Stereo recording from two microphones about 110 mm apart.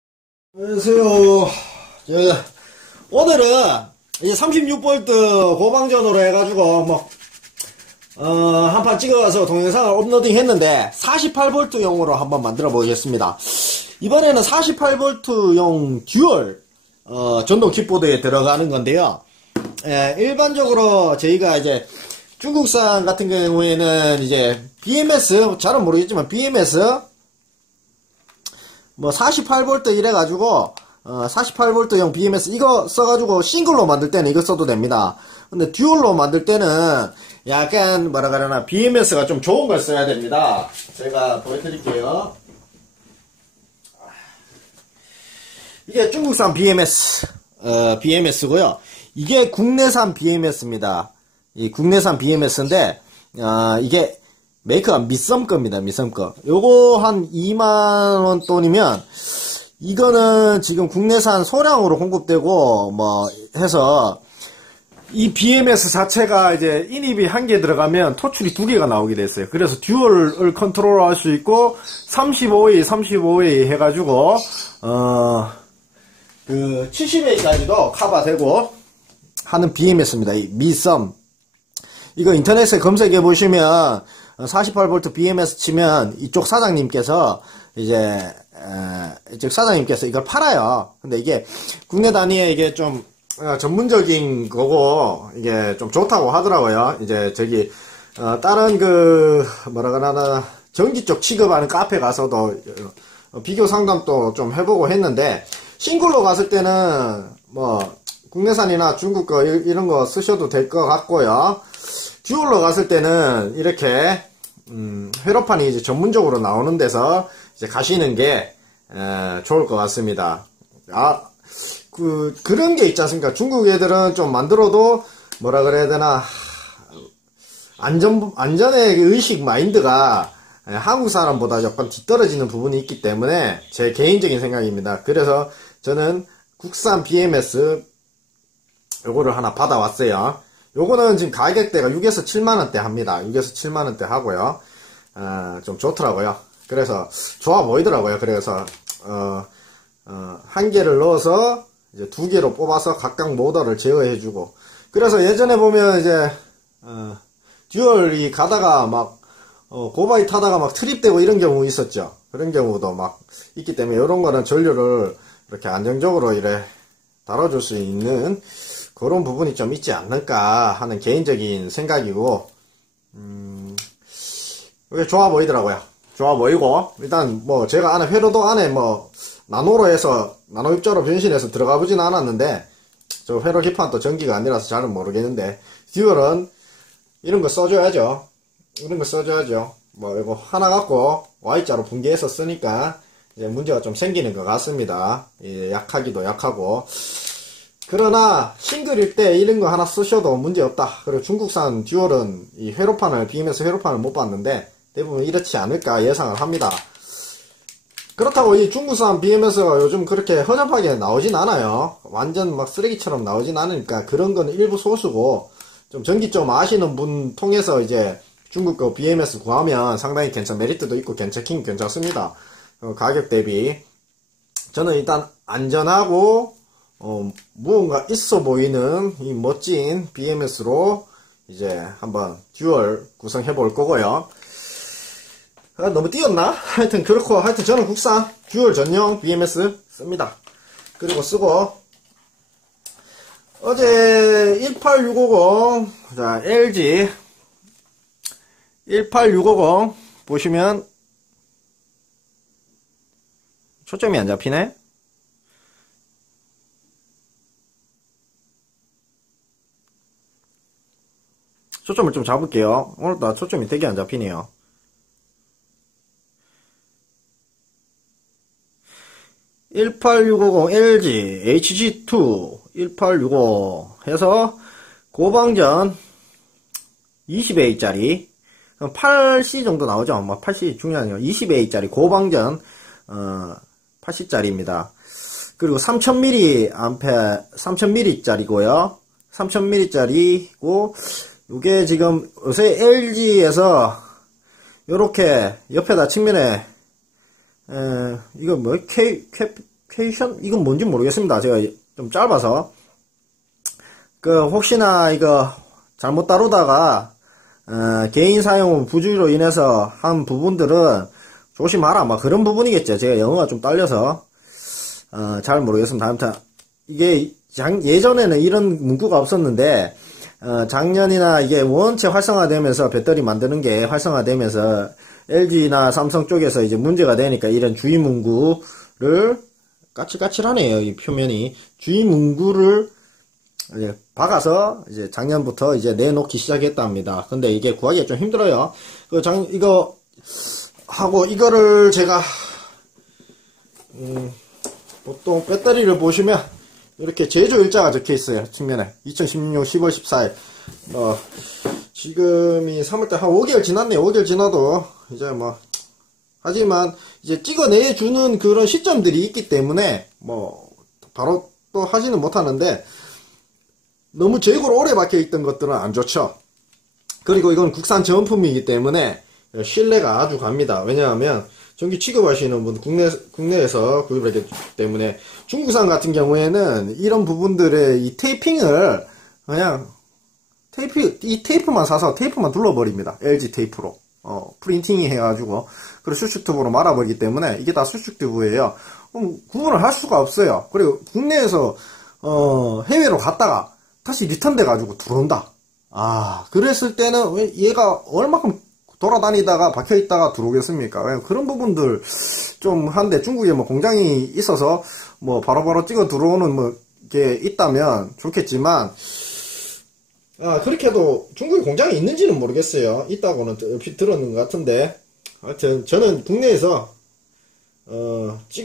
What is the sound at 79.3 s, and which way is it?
Speech, 30° right (ahead or behind).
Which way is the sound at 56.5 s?
50° right (ahead or behind).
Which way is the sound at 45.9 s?
20° right (ahead or behind).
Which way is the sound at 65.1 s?
70° right (ahead or behind).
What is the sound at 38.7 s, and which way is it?
Speech, 15° right (ahead or behind).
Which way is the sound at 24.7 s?
35° right (ahead or behind).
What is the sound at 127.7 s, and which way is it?
Speech, 35° right (ahead or behind).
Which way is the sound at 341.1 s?
45° right (ahead or behind).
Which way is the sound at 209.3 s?
45° right (ahead or behind).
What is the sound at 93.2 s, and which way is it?
Speech, 35° right (ahead or behind).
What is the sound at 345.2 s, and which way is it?
Speech, 60° right (ahead or behind).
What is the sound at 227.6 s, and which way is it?
Speech, 40° right (ahead or behind).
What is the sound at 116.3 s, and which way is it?
Speech, 35° right (ahead or behind).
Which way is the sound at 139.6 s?
35° right (ahead or behind).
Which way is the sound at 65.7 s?
25° right (ahead or behind).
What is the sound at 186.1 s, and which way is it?
Speech, 40° right (ahead or behind).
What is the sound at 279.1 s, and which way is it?
Speech, 20° right (ahead or behind).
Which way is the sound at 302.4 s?
25° right (ahead or behind).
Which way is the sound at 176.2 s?
25° right (ahead or behind).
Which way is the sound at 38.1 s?
25° right (ahead or behind).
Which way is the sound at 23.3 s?
40° right (ahead or behind).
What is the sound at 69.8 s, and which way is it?
Speech, 15° right (ahead or behind).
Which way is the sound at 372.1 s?
60° right (ahead or behind).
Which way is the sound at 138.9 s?
35° right (ahead or behind).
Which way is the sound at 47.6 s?
85° right.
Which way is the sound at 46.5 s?
25° right (ahead or behind).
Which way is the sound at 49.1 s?
50° right (ahead or behind).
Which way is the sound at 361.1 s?
45° right (ahead or behind).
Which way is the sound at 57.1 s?
35° right (ahead or behind).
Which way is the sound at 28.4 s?
40° right (ahead or behind).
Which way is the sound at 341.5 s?
30° right (ahead or behind).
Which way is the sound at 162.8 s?
40° right (ahead or behind).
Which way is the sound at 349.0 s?
40° right (ahead or behind).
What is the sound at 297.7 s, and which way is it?
Speech, 25° right (ahead or behind).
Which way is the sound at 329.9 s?
50° right (ahead or behind).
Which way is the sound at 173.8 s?
35° right (ahead or behind).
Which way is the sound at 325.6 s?
25° right (ahead or behind).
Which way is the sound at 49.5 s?
30° right (ahead or behind).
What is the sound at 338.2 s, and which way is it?
Speech, 60° right (ahead or behind).